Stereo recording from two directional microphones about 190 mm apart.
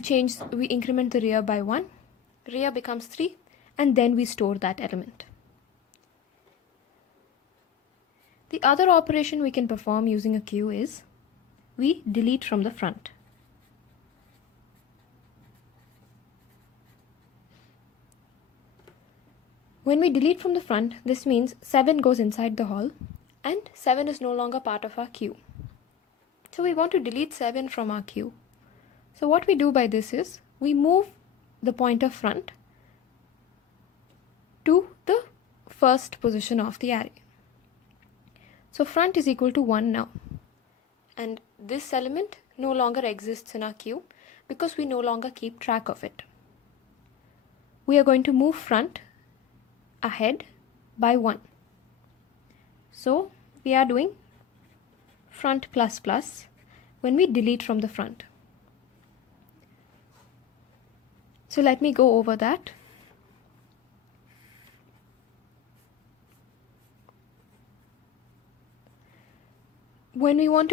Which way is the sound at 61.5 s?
40° left (ahead or behind).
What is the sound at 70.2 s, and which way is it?
A woman's voice, 40° left (ahead or behind).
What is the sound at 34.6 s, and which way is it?
A woman's voice, 40° left (ahead or behind).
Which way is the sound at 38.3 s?
40° left (ahead or behind).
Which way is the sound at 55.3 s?
40° left (ahead or behind).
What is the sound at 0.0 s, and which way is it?
Speech, 40° left (ahead or behind).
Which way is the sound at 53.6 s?
40° left (ahead or behind).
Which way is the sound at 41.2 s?
40° left (ahead or behind).